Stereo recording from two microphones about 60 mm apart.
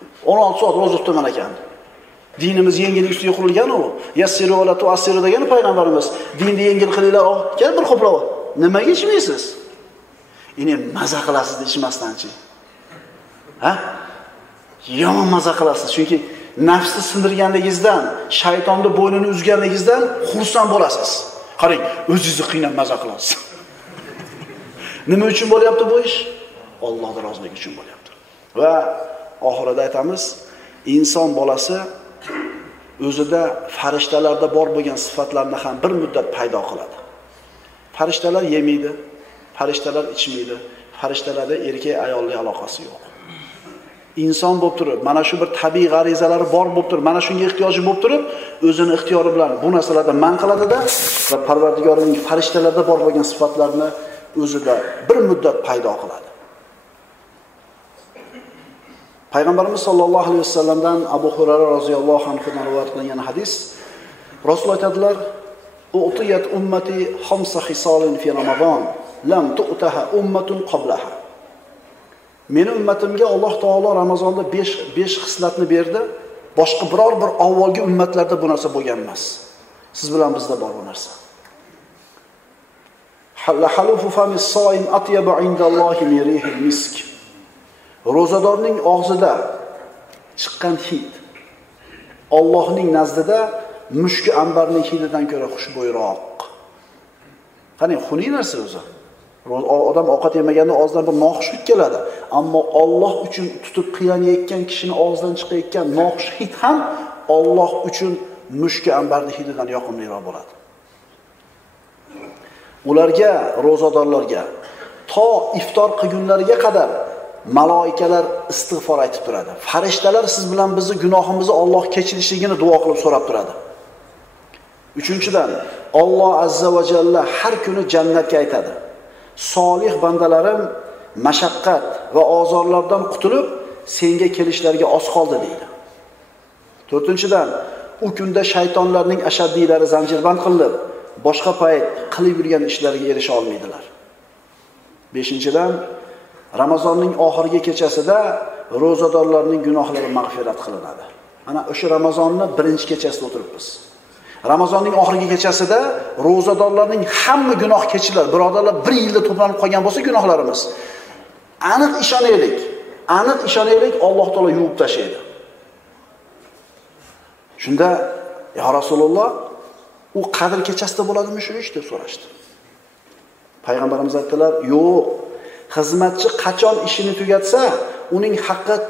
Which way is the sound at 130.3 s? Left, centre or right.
Centre.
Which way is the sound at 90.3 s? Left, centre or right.
Left.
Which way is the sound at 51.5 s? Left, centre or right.
Centre.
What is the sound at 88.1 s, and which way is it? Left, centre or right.
A man's voice, centre.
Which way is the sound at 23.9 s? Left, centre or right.
Centre.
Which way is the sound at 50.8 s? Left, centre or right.
Left.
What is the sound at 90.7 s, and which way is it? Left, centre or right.
A man's voice, centre.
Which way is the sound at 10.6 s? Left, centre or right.
Centre.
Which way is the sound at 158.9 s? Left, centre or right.
Centre.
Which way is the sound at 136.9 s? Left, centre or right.
Centre.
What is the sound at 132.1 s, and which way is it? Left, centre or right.
A man's voice, left.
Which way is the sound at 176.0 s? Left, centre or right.
Centre.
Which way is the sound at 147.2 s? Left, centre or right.
Left.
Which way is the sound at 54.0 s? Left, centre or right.
Centre.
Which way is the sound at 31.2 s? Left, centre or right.
Centre.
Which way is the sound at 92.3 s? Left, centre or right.
Centre.